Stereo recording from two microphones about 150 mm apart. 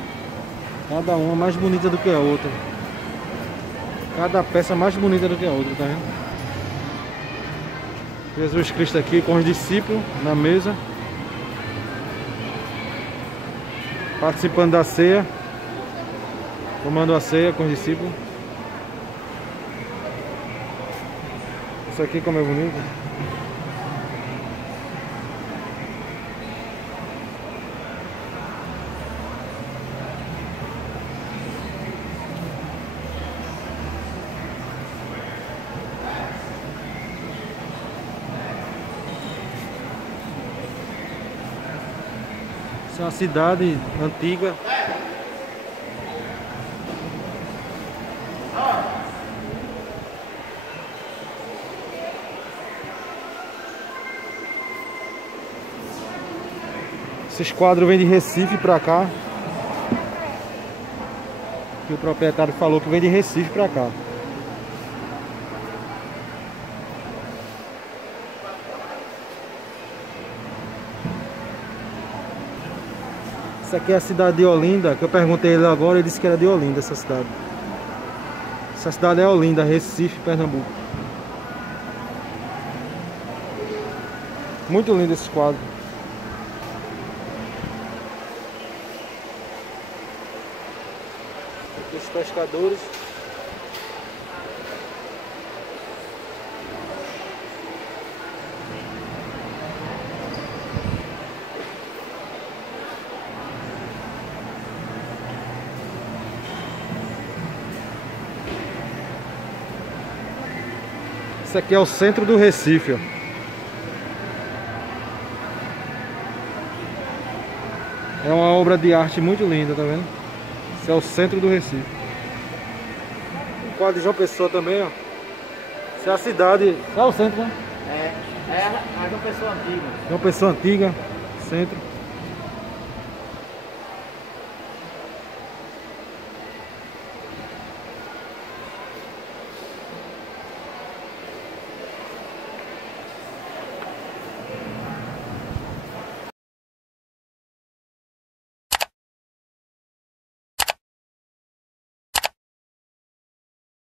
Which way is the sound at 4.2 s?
10° left (ahead or behind).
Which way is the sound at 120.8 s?
15° right (ahead or behind).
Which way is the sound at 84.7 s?
10° right (ahead or behind).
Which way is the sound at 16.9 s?
5° right (ahead or behind).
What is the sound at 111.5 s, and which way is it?
Speech, 10° right (ahead or behind).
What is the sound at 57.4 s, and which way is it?
Speech, 5° right (ahead or behind).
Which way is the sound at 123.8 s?
15° right (ahead or behind).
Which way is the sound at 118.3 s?
10° right (ahead or behind).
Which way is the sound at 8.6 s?
Centre (ahead or behind).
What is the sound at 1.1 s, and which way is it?
Speech, 5° left (ahead or behind).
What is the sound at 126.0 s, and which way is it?
Speech, 15° right (ahead or behind).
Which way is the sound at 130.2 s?
20° right (ahead or behind).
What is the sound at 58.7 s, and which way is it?
Speech, centre (ahead or behind).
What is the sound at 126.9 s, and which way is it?
Speech, 5° left (ahead or behind).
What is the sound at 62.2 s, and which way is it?
Speech, 5° right (ahead or behind).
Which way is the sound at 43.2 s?
Centre (ahead or behind).